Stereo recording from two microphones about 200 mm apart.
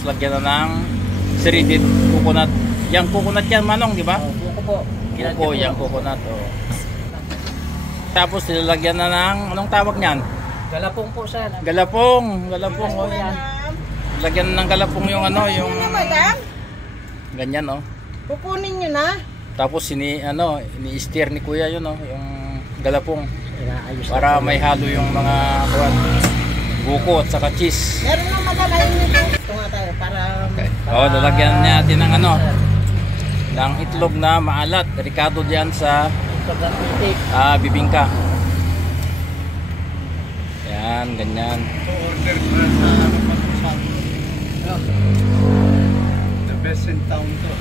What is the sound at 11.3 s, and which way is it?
Speech, 5° right (ahead or behind).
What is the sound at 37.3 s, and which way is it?
Speech, centre (ahead or behind).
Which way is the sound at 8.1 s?
5° right (ahead or behind).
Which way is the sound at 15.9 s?
30° right (ahead or behind).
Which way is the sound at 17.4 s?
5° right (ahead or behind).